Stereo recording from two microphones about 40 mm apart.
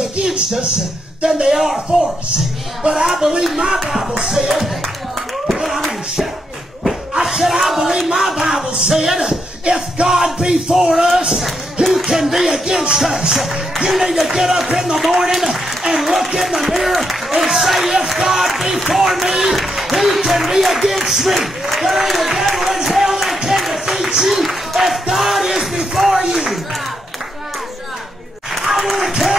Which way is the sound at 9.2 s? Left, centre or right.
Centre.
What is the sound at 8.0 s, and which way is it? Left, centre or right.
Music, centre.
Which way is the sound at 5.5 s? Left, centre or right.
Centre.